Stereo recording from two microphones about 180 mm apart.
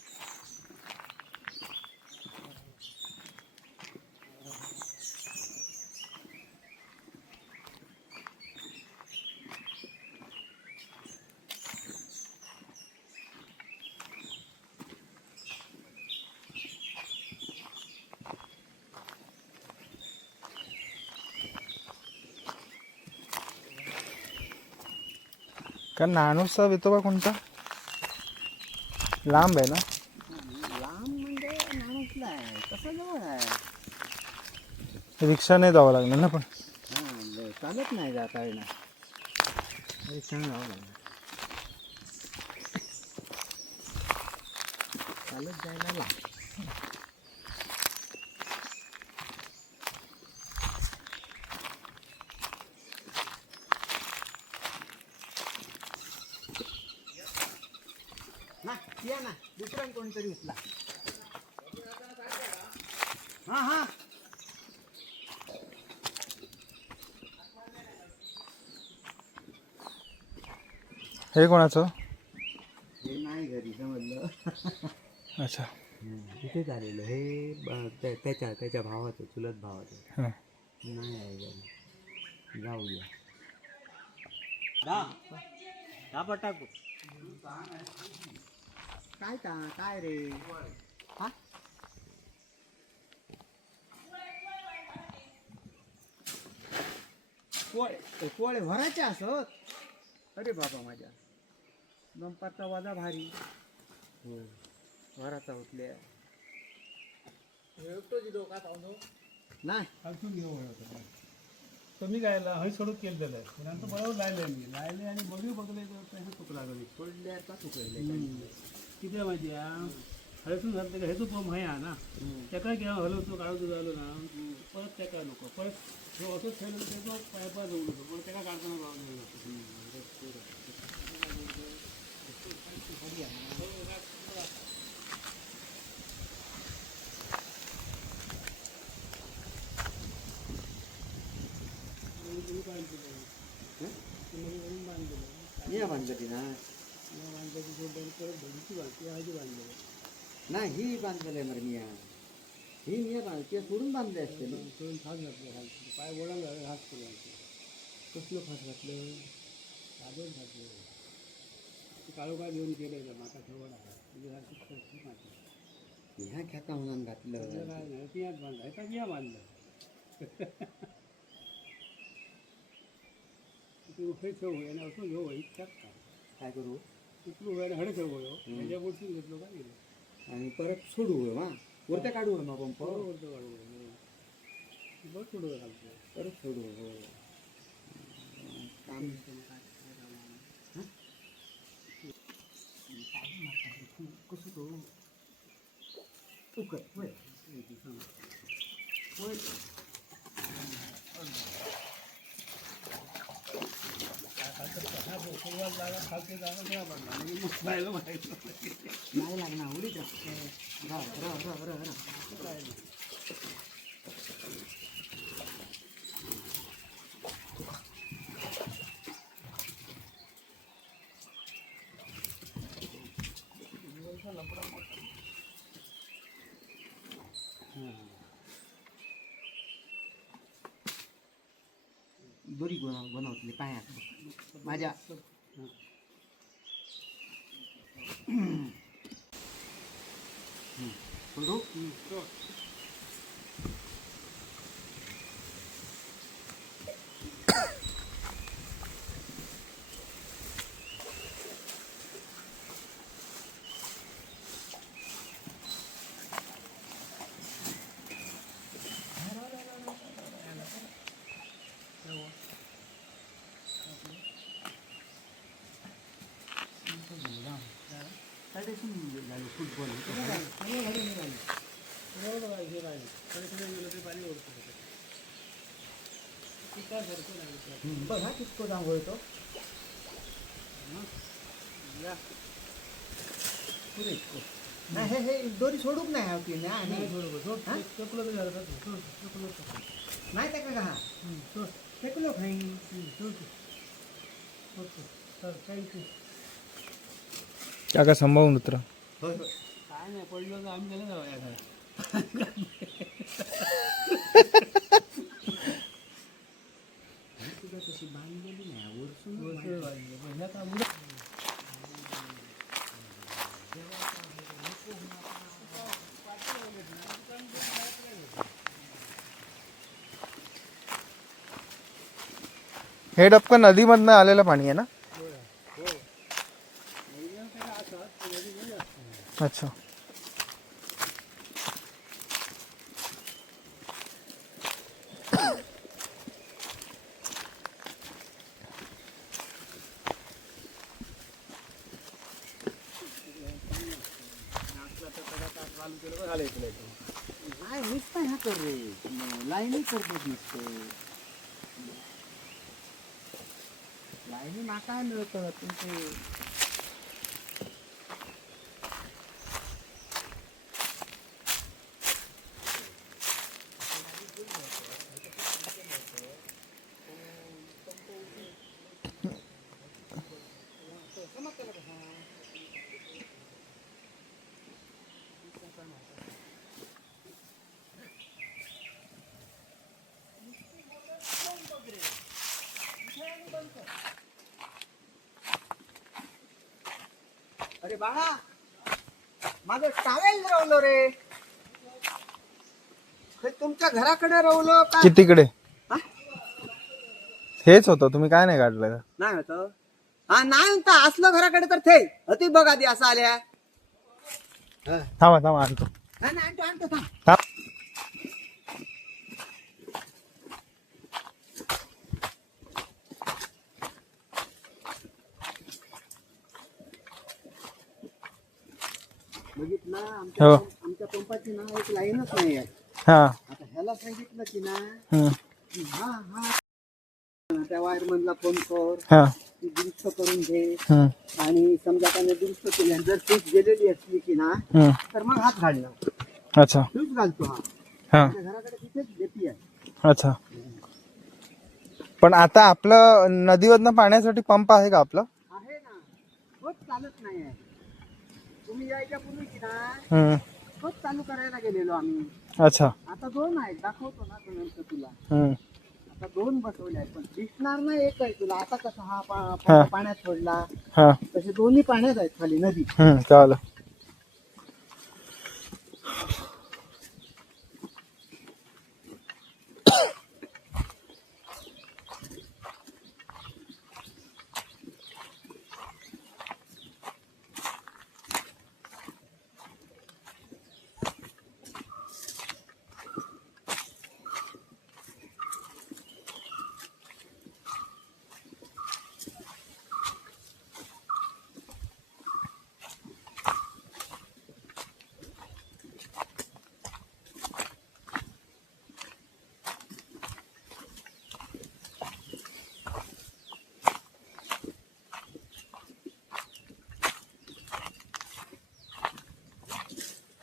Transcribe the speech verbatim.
का नानूचा वितोबा कोणता लांब आहे ना? लांब म्हणजे नानूसला आहे, कसं जवळ आहे. रिक्षाने जावं लागणार ना, पण चालत नाही जाता येणार, रिक्षाने जावं लागणार. चालत जायला लांब. या ना दुसरा कोणतरी उचला. हा हा हे कोणाचं? हे नाही घरी समजलं. अच्छा इथेच आलेलं हे त्याच्या त्याच्या भावाचं, चुलत भावाचं. नाही आहे घरी, जाऊया. टाकू काय का काय रे? हा पोळे पोळे भरायचे असत. अरे बाबा माझ्या गंपाचा वाजा भारी. हो भराचा उठल्या नाही अजून घेऊन कमी गायला हय सोडून केलं दिलं नंतर बरोबर लायले मी लायले आणि बघू बघले तर चुक लागली सोडल्या का चुकले किती माहिती हळसून घालते का हे तू पम आहे ना त्याका घ्या हलवतो काढतो झालो ना परत त्याका नको परत जो असंच ठेवलं ते तो पायपा जाऊ नको पण त्याका काढताना जाऊ नको बांधली ना नाही ही बांधलेलं मर मिया ही मिया बांधते सोडून बांधले असते ना सोडून फास घातलं पाय बोलायला हात केलं कसलं फास घातलं साधं घातलं ते काळोबा घेऊन गेलं माता ठेवला ह्या ख्याता म्हणून घातलं काय नाही पियात बांधलं का मिया बांधलं तू हे ठेव आणि असं घेऊ इतक्यात काय करू इथलं व्हायला हडे ठेव त्याच्या गोष्टी घेतलो का गेलं आणि परत सोडू हा वरत्या काढू मग पंप वरतं काढू बरं सोडू घालतो परत सोडू हो काम कसं तो ओके होय होय सुरुवात जागा खालते जागा त्या पडला आणि मग जायला म्हणायचं नाही लागणार उडीच दोरी बनवतली पायात माझ्या फुटबॉल बघा कितको दांगोळ तो पुरे इतको नाही हे हे दोरी सोडूक नाही हवी ना आणि चपलो नाही त्या का फेकलो खाई काका सांभाळून उतरा काय नाही पडलो तर आम्ही गेलो जाऊया घरा तशी बांधलेली नाही वरसून हे डबकं नदीमधनं आलेलं पाणी आहे ना? अच्छा नाही नुसतं ह्या कर रे लाईनी करतात नुसतं लाईनी माका मिळतं तुमचे अरे बाळा माझं टावेल रावलो रे तुमच्या घराकडे रावलो का कितीकडे हेच होतं तुम्ही काय नाही काढलं नाही होतं हा नाही म्हणता असलं घराकडे तर थे अति बघ आधी असं आल्या थांबा थांबा आणतो आणतो आणतो थांब बघितला आमच्या आमच्या पंपाची ना एक लाईनच नाही आहे आता ह्याला सांगितलं की ना हा हा त्या वायर मधला फोन कर ती दुरुस्त करून घे आणि समजा त्याने दुरुस्त केली जर स्विच गेलेली असली की ना तर मग हात घालणार अच्छा स्विच घालतो हा घराकडे तिथेच देती आहे अच्छा पण आता आपलं नदीवरनं पाण्यासाठी पंप आहे का आपलं आहे ना होत चालत नाही आहे तुम्ही यायच्या पूर्वी की ना खूप चालू करायला गेलेलो आम्ही अच्छा आता दोन आहेत दाखवतो ना नंतर तुला आता दोन बसवले आहेत पण दिसणार नाही एक आहे तुला आता कसं हा पाण्यात सोडला तसे दोन्ही पाण्यात आहेत खाली नदी कळलं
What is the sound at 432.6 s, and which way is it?
Speech, centre (ahead or behind).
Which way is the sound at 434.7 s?
15° left (ahead or behind).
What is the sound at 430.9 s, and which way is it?
Speech, 25° left (ahead or behind).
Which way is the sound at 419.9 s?
5° left (ahead or behind).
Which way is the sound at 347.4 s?
10° left (ahead or behind).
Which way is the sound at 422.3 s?
Centre (ahead or behind).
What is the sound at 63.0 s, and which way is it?
Walk, centre (ahead or behind).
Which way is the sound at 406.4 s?
30° right (ahead or behind).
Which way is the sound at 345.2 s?
5° left (ahead or behind).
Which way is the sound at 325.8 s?
Centre (ahead or behind).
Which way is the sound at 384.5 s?
Centre (ahead or behind).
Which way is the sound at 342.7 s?
Centre (ahead or behind).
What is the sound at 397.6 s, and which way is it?
A man's voice, 10° left (ahead or behind).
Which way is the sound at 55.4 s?
Centre (ahead or behind).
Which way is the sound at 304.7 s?
50° left (ahead or behind).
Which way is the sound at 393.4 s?
Centre (ahead or behind).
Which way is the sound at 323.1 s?
10° right (ahead or behind).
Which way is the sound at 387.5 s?
Centre (ahead or behind).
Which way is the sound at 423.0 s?
20° left (ahead or behind).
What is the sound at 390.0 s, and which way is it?
Speech, 10° left (ahead or behind).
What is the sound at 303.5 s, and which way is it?
Laughter, 45° left (ahead or behind).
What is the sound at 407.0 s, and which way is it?
Speech, centre (ahead or behind).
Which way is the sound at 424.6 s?
Centre (ahead or behind).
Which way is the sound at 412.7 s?
Centre (ahead or behind).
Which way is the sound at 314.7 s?
5° left (ahead or behind).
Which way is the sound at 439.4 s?
10° left (ahead or behind).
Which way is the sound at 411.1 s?
Centre (ahead or behind).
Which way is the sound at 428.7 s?
10° left (ahead or behind).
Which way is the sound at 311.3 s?
Centre (ahead or behind).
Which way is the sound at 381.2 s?
Centre (ahead or behind).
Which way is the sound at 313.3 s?
Centre (ahead or behind).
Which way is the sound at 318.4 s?
5° left (ahead or behind).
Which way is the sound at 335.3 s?
15° left (ahead or behind).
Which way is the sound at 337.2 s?
Centre (ahead or behind).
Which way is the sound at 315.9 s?
Centre (ahead or behind).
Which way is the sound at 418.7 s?
Centre (ahead or behind).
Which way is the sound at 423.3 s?
Centre (ahead or behind).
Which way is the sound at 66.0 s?
5° right (ahead or behind).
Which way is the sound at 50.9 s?
Centre (ahead or behind).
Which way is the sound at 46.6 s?
Centre (ahead or behind).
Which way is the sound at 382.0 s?
Centre (ahead or behind).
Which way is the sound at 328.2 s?
Centre (ahead or behind).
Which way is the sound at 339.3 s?
5° left (ahead or behind).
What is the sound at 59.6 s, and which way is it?
Speech, centre (ahead or behind).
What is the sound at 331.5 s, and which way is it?
Walk, centre (ahead or behind).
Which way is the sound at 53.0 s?
Centre (ahead or behind).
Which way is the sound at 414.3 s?
Centre (ahead or behind).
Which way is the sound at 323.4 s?
5° left (ahead or behind).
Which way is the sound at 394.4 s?
Centre (ahead or behind).